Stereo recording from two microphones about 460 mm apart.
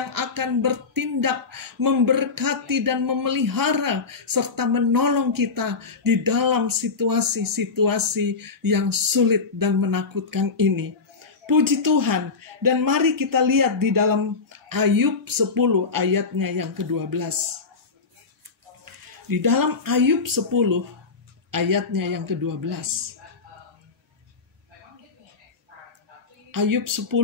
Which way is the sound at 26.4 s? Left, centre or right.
Right.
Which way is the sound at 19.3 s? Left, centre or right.
Right.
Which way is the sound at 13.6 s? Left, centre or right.
Right.